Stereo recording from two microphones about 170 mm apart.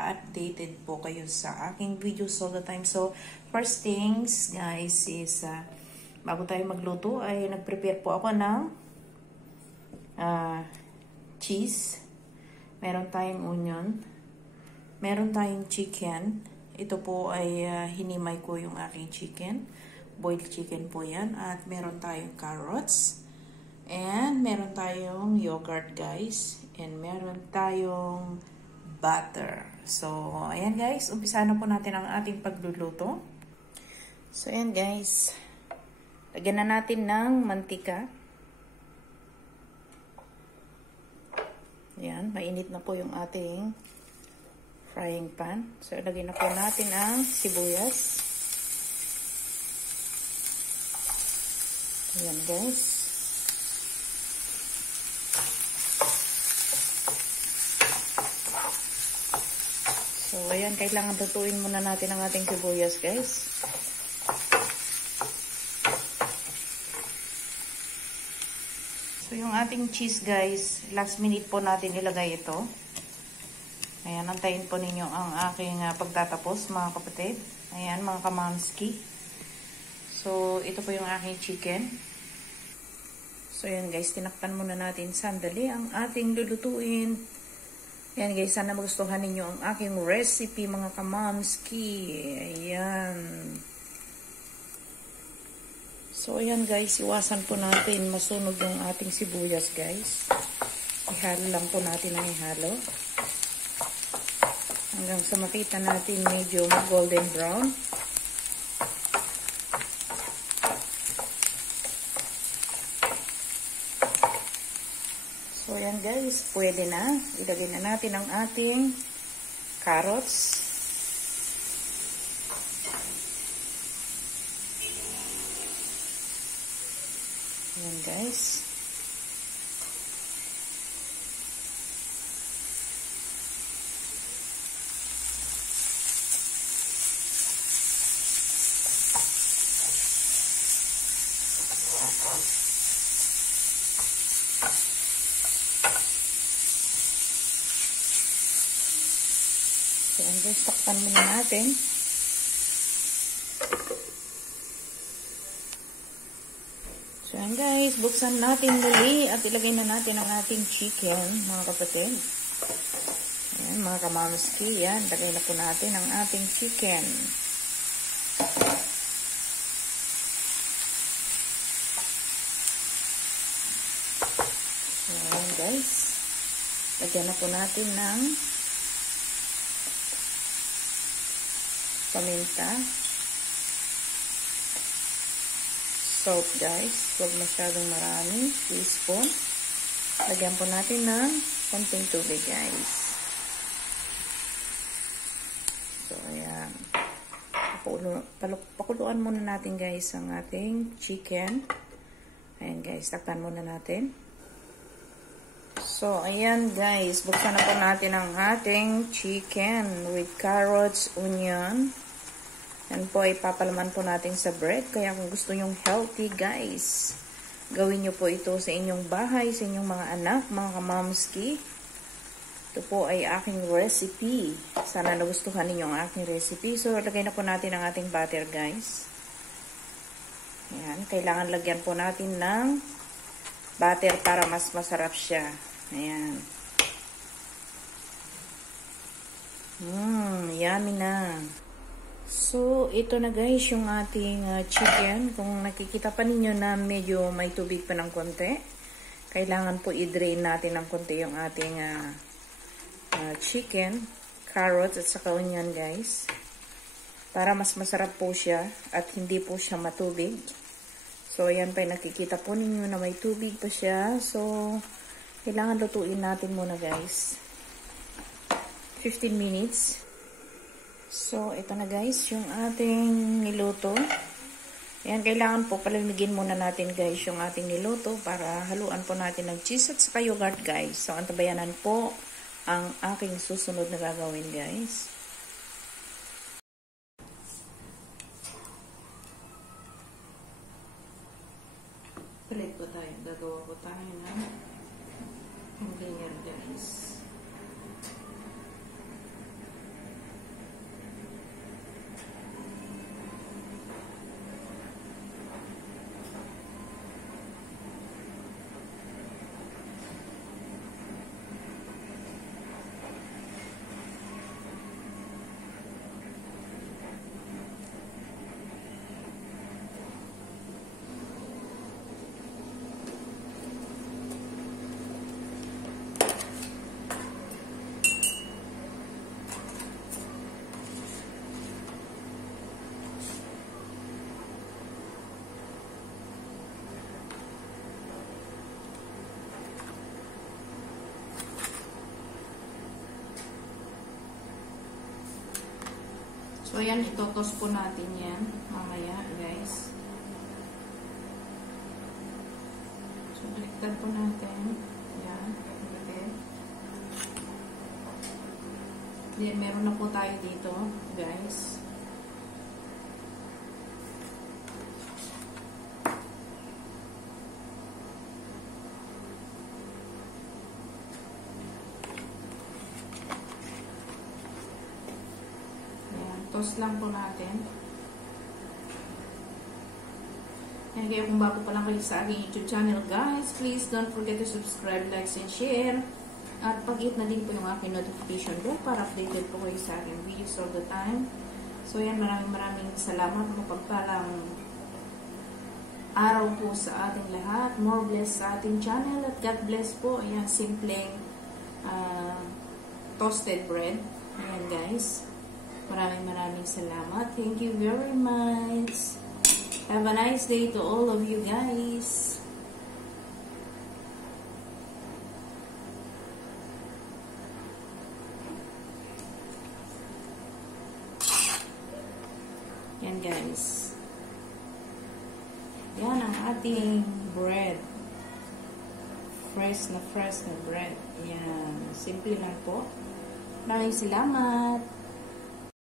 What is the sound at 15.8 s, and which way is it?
A woman's voice, 10° right (ahead or behind).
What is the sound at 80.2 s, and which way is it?
A woman's voice, 5° right (ahead or behind).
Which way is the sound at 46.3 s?
Centre (ahead or behind).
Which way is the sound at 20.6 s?
15° right (ahead or behind).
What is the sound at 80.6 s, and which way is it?
Speech, 10° left (ahead or behind).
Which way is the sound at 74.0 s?
Centre (ahead or behind).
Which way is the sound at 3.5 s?
5° right (ahead or behind).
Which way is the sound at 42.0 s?
15° right (ahead or behind).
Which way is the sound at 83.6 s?
5° right (ahead or behind).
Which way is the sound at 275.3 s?
Centre (ahead or behind).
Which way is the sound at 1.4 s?
15° right (ahead or behind).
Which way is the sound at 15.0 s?
Centre (ahead or behind).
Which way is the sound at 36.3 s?
Centre (ahead or behind).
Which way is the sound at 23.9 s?
Centre (ahead or behind).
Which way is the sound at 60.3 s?
Centre (ahead or behind).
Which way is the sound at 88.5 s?
Centre (ahead or behind).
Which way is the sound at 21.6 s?
5° right (ahead or behind).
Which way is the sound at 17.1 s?
15° right (ahead or behind).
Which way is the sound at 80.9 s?
5° right (ahead or behind).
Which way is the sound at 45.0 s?
15° right (ahead or behind).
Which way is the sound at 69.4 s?
5° right (ahead or behind).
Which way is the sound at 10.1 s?
Centre (ahead or behind).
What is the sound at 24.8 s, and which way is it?
A woman's voice, 20° right (ahead or behind).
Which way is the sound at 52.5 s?
15° right (ahead or behind).